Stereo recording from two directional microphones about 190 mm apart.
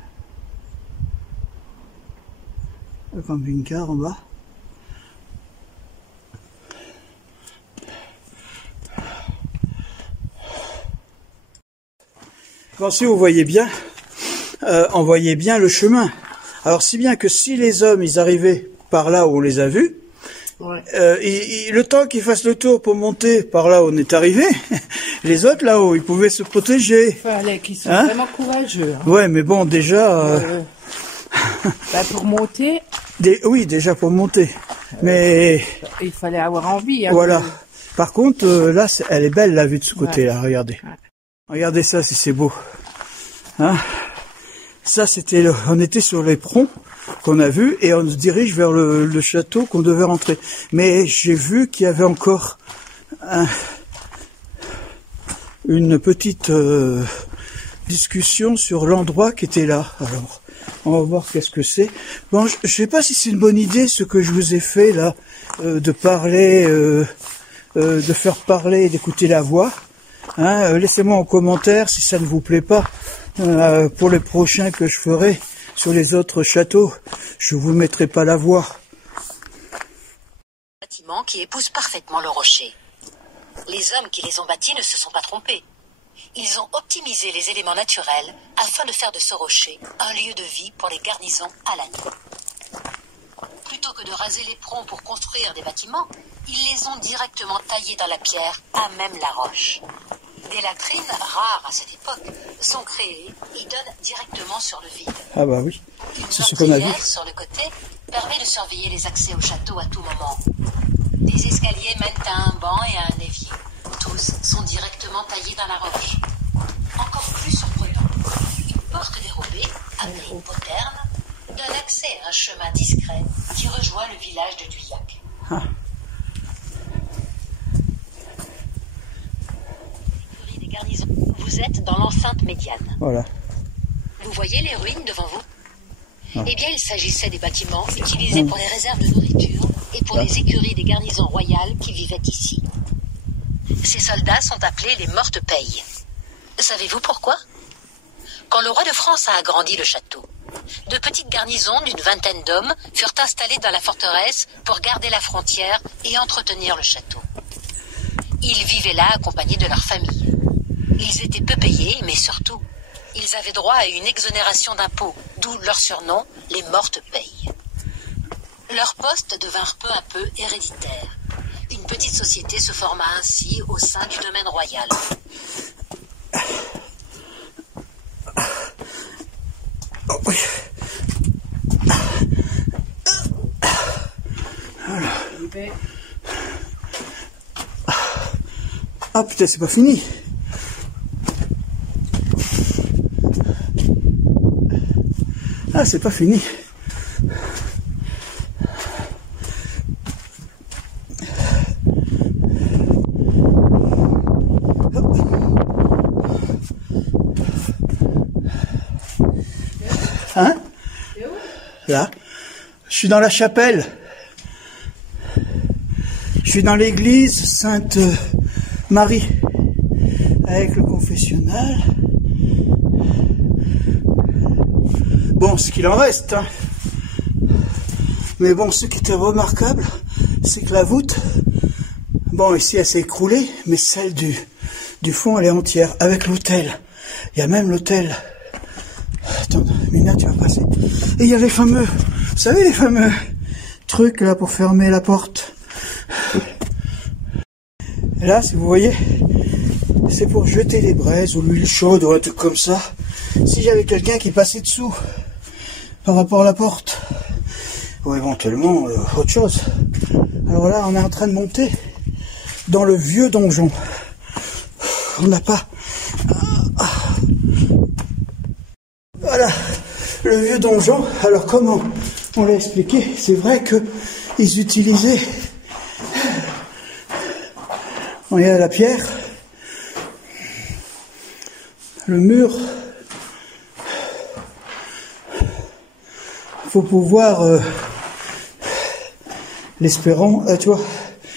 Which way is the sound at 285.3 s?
10° left (ahead or behind).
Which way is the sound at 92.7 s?
15° left (ahead or behind).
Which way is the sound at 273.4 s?
20° left (ahead or behind).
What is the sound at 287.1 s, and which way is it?
A man's voice, 5° left (ahead or behind).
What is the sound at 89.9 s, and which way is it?
A woman's voice, 40° right (ahead or behind).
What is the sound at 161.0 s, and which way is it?
Speech, 40° left (ahead or behind).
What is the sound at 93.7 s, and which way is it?
Speech, 30° right (ahead or behind).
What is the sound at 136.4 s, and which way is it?
Speech, 45° left (ahead or behind).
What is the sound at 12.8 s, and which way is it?
Speech, centre (ahead or behind).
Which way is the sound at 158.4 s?
45° left (ahead or behind).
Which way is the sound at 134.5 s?
40° left (ahead or behind).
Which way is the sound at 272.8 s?
30° left (ahead or behind).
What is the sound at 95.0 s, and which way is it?
Speech, 40° right (ahead or behind).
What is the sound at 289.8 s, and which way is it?
Speech, 15° left (ahead or behind).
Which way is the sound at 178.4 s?
10° left (ahead or behind).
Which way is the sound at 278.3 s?
10° left (ahead or behind).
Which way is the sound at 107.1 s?
25° right (ahead or behind).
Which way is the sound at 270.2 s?
20° left (ahead or behind).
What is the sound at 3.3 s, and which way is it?
Speech, centre (ahead or behind).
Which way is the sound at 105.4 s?
30° left (ahead or behind).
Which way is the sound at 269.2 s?
15° left (ahead or behind).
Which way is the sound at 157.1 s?
45° left (ahead or behind).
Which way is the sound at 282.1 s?
20° left (ahead or behind).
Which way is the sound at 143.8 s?
50° left (ahead or behind).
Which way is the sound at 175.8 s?
10° left (ahead or behind).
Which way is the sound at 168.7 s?
45° left (ahead or behind).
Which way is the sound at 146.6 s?
60° left (ahead or behind).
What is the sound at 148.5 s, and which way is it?
Speech, 70° left (ahead or behind).